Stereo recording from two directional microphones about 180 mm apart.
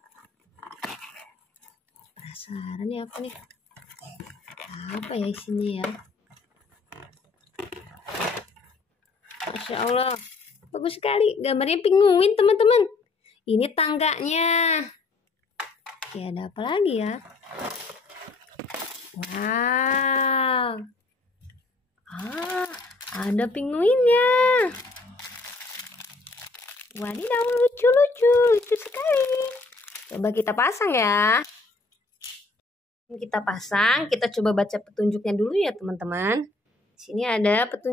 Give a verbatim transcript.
Penasaran nih apa nih? Apa ya isinya ya? Masya Allah, bagus sekali. Gambarnya penguin teman-teman. Ini tangganya. Oke, ada apa lagi ya? Wow. Ah, ada penguinnya. Wadidaw, lucu-lucu, lucu sekali. Coba kita pasang ya. Kita pasang, kita coba baca petunjuknya dulu ya teman-teman. Sini ada petunjuk.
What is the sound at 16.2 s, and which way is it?
Speech, 30° left (ahead or behind).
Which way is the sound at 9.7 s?
30° left (ahead or behind).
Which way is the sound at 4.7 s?
35° left (ahead or behind).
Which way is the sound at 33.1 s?
5° left (ahead or behind).